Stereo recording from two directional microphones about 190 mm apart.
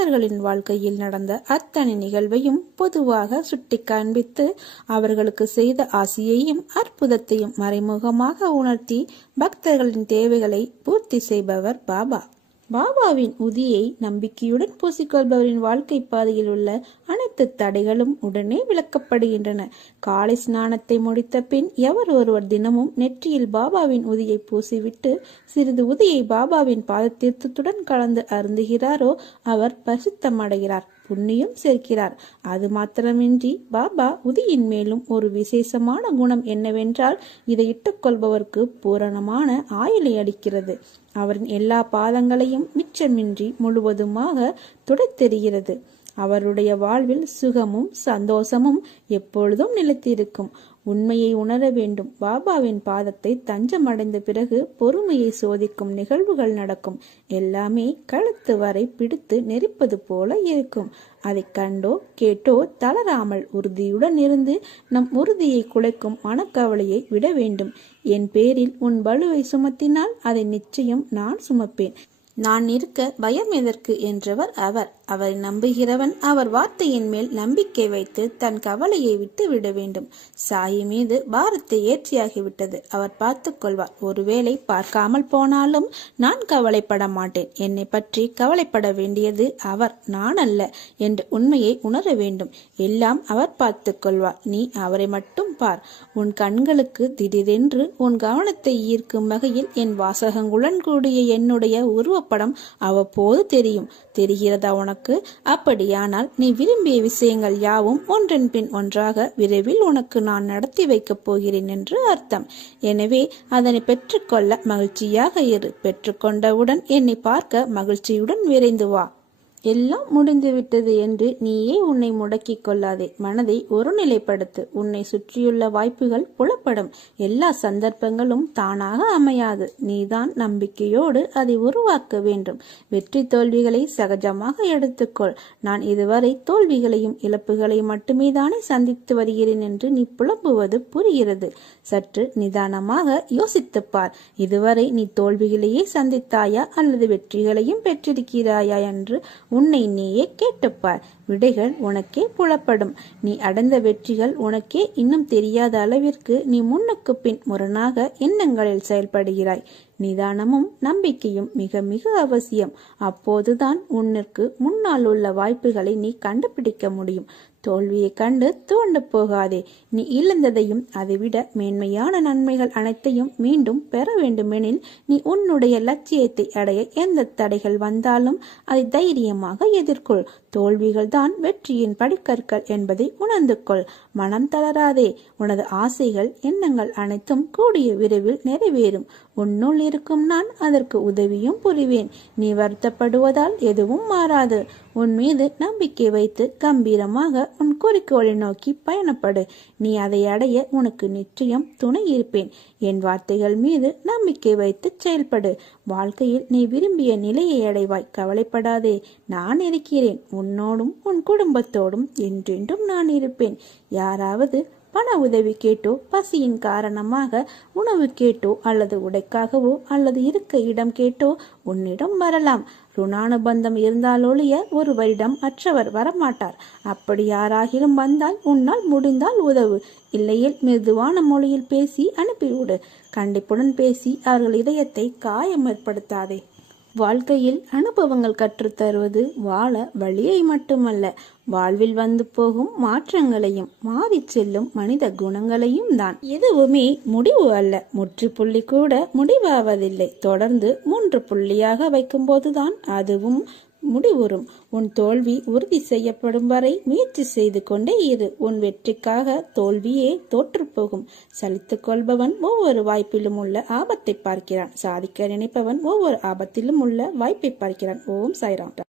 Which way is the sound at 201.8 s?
30° right (ahead or behind).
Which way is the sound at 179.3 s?
30° right (ahead or behind).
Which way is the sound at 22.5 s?
35° right (ahead or behind).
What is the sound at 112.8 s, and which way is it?
Speech, 35° right (ahead or behind).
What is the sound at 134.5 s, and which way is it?
Speech, 30° right (ahead or behind).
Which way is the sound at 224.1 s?
30° right (ahead or behind).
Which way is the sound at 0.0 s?
30° right (ahead or behind).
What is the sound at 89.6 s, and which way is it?
Speech, 35° right (ahead or behind).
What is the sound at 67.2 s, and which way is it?
A woman's voice, 35° right (ahead or behind).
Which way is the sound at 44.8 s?
35° right (ahead or behind).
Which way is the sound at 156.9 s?
30° right (ahead or behind).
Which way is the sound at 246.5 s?
35° right (ahead or behind).